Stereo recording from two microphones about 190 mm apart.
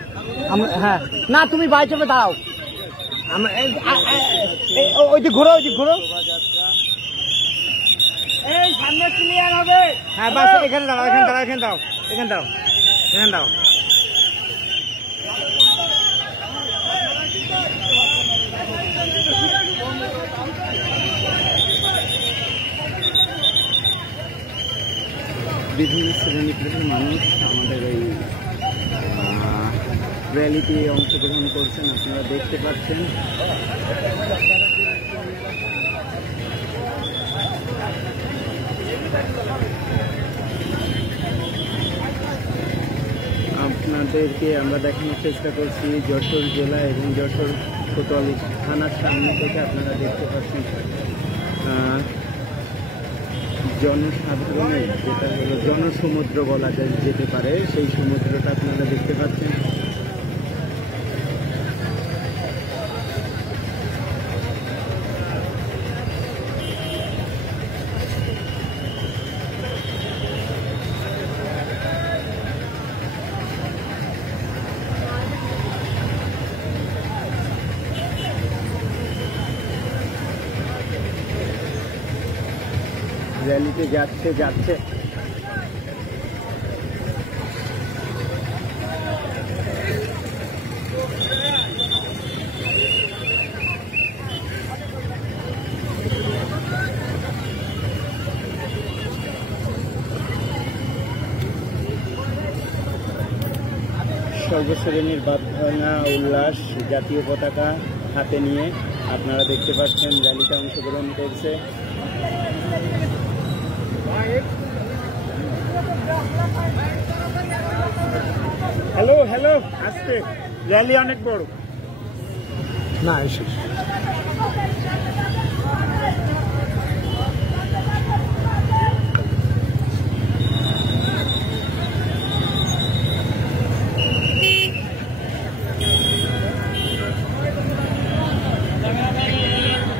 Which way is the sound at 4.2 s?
25° left (ahead or behind).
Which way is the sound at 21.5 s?
55° right (ahead or behind).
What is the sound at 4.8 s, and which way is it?
Speech, 5° left (ahead or behind).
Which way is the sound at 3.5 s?
Centre (ahead or behind).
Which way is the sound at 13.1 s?
5° left (ahead or behind).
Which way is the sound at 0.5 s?
Centre (ahead or behind).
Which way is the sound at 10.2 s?
Centre (ahead or behind).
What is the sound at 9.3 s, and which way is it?
Speech, 30° left (ahead or behind).